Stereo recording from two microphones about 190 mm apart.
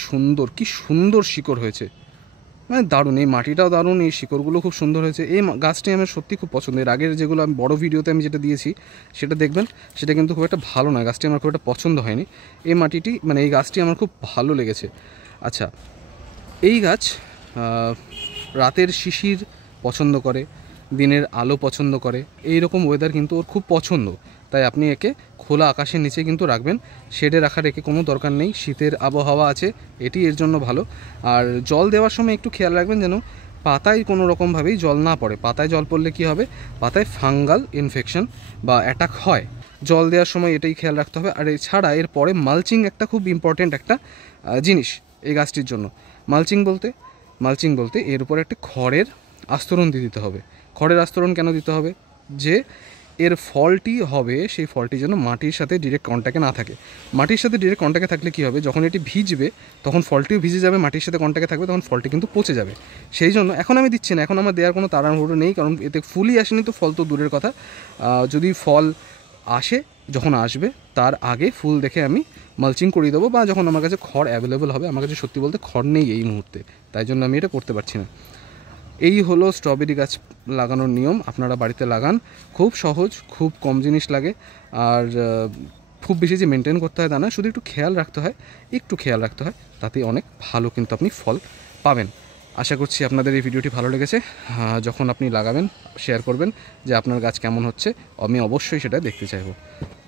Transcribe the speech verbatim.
সুন্দর, কি সুন্দর শিকড় হয়েছে, মানে দারুণ। এই মাটিটাও দারুণ, এই শিকড়গুলো খুব সুন্দর হয়েছে। এই গাছটি আমার সত্যি খুব পছন্দ। এর আগের যেগুলো আমি বড় ভিডিওতে আমি যেটা দিয়েছি সেটা দেখবেন, সেটা কিন্তু খুব একটা ভালো না, গাছটি আমার খুব একটা পছন্দ হয়নি। এই মাটিটি মানে এই গাছটি আমার খুব ভালো লেগেছে। আচ্ছা, এই গাছ রাতের শিশির পছন্দ করে, দিনের আলো পছন্দ করে, এই রকম ওয়েদার কিন্তু ওর খুব পছন্দ। তাই আপনি একে খোলা আকাশের নিচে কিন্তু রাখবেন, শেডে রাখার একে কোনো দরকার নেই। শীতের আবহাওয়া আছে, এটি এর জন্য ভালো। আর জল দেওয়ার সময় একটু খেয়াল রাখবেন যেন পাতায় কোনো রকমভাবেই জল না পড়ে। পাতায় জল পড়লে কি হবে, পাতায় ফাঙ্গাল ইনফেকশন বা অ্যাটাক হয়। জল দেওয়ার সময় এটাই খেয়াল রাখতে হবে। আর এছাড়া এর পরে মালচিং একটা খুব ইম্পর্ট্যান্ট একটা জিনিস এই গাছটির জন্য। মালচিং বলতে মালচিং বলতে এর উপরে একটা খড়ের আস্তরণ দিয়ে দিতে হবে। খড়ের আস্তরণ কেন দিতে হবে, যে এর ফলটি হবে সেই ফলটি যেন মাটির সাথে ডিরেক্ট কন্ট্যাক্টে না থাকে। মাটির সাথে ডিরেক্ট কন্ট্যাক্টে থাকলে কী হবে, যখন এটি ভিজবে তখন ফলটিও ভিজে যাবে, মাটির সাথে কন্ট্যাক্টে থাকবে তখন ফলটি কিন্তু পচে যাবে। সেই জন্য এখন আমি দিচ্ছি না, এখন আমার দেওয়ার কোনো তাড়াহুড়ো নেই, কারণ এতে ফুলই আসেনি তো ফল তো দূরের কথা। যদি ফল আসে, যখন আসবে তার আগে ফুল দেখে আমি মালচিং করিয়ে দেবো, বা যখন আমার কাছে খড় অ্যাভেলেবেল হবে। আমার কাছে সত্যি বলতে খড় নেই এই মুহূর্তে, তাই জন্য আমি এটা করতে পারছি না। এই হলো স্ট্রবেরি গাছ লাগানোর নিয়ম। আপনারা বাড়িতে লাগান, খুব সহজ, খুব কম জিনিস লাগে, আর খুব বেশি যে মেনটেন করতে হয় তা না, শুধু একটু খেয়াল রাখতে হয়, একটু খেয়াল রাখতে হয়, তাতেই অনেক ভালো কিন্তু আপনি ফল পাবেন। আশা করছি আপনাদের এই ভিডিওটি ভালো লেগেছে। যখন আপনি লাগাবেন শেয়ার করবেন যে আপনার গাছ কেমন হচ্ছে, আমি অবশ্যই সেটা দেখতে চাইব।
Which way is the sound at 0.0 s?
55° right (ahead or behind).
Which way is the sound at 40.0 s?
50° right (ahead or behind).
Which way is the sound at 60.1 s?
50° right (ahead or behind).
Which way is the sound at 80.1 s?
55° right (ahead or behind).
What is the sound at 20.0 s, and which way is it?
Speech, 55° right (ahead or behind).